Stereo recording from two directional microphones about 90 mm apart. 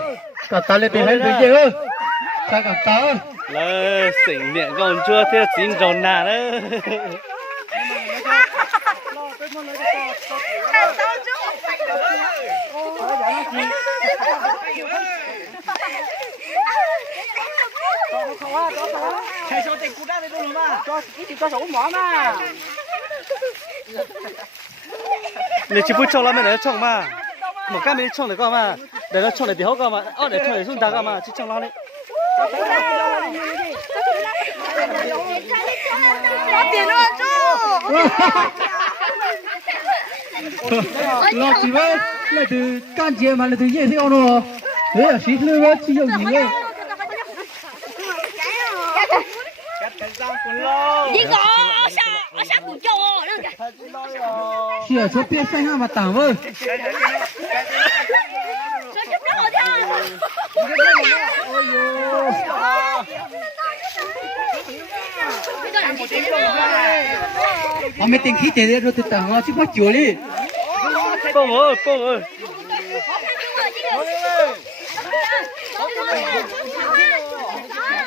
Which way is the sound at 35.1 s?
65° right (ahead or behind).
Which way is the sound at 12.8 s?
55° right (ahead or behind).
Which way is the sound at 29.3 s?
60° left (ahead or behind).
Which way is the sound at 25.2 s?
20° right (ahead or behind).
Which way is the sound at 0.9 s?
15° left (ahead or behind).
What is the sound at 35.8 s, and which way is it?
Chatter, 60° right (ahead or behind).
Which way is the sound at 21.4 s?
35° right (ahead or behind).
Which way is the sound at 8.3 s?
Centre (ahead or behind).